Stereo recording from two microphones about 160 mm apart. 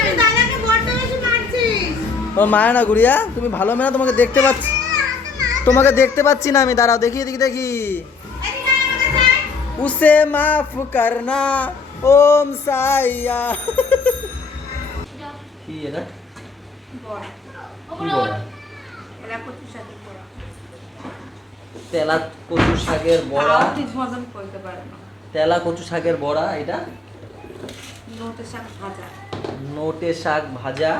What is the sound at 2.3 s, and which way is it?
Speech, 10° left (ahead or behind).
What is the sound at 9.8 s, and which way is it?
Speech, 10° left (ahead or behind).